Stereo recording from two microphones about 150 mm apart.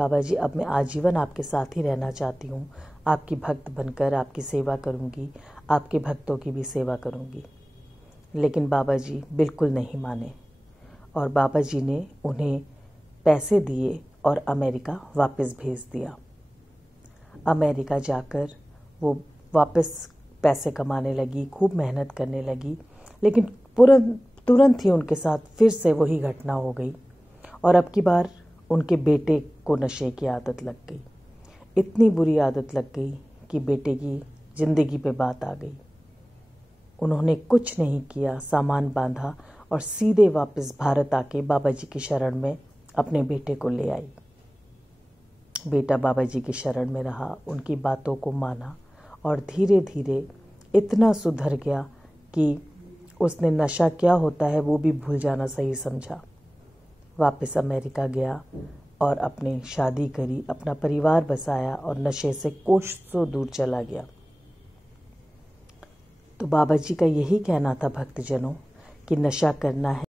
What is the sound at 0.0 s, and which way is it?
Speech, 5° right (ahead or behind).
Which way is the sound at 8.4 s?
5° right (ahead or behind).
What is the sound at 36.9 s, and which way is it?
A woman's voice, centre (ahead or behind).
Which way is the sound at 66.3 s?
5° right (ahead or behind).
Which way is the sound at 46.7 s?
5° right (ahead or behind).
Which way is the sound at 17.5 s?
5° right (ahead or behind).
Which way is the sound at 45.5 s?
5° right (ahead or behind).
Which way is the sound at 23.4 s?
Centre (ahead or behind).